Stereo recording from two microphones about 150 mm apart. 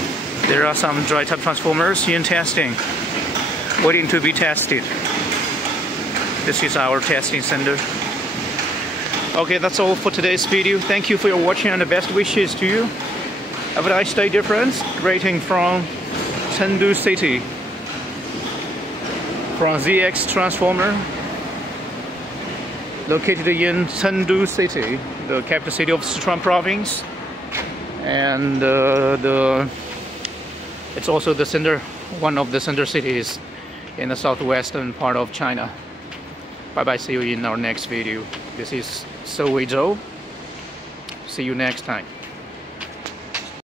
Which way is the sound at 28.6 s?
15° right (ahead or behind).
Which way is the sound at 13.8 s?
5° left (ahead or behind).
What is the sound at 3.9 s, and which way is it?
Speech, 15° left (ahead or behind).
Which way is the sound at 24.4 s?
20° right (ahead or behind).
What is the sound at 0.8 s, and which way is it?
Speech, centre (ahead or behind).